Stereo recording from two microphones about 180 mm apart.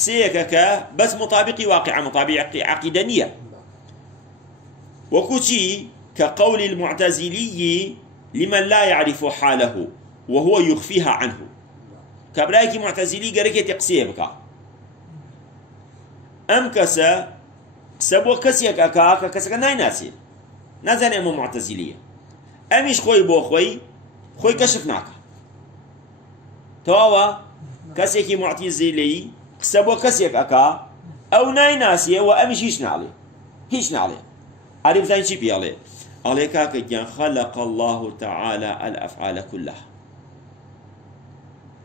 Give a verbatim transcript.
سيكك بس مطابق واقع مطابق عقيدانية وكوشي كقول المعتزلي لمن لا يعرف حاله وهو يخفيها عنه كبرايك معتزلي قريك تقسيه بك أم كسا سبو كسيك أكاكا كسك ناي ناسي نازاني أمو معتزلية أميش خوي بو خوي خوي كشفناك تواوا كسيكي معتزلي سبو كسيك أكا أو ناي ناسي وأميش هيش نعلي هيش نعلي عارف زين شي بيالي عليك كان خلق الله تعالى الأفعال كلها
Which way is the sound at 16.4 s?
40° left (ahead or behind).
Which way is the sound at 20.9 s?
40° left (ahead or behind).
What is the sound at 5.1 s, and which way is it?
A man's voice, 45° left (ahead or behind).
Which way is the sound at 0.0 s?
40° left (ahead or behind).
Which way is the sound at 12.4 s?
35° left (ahead or behind).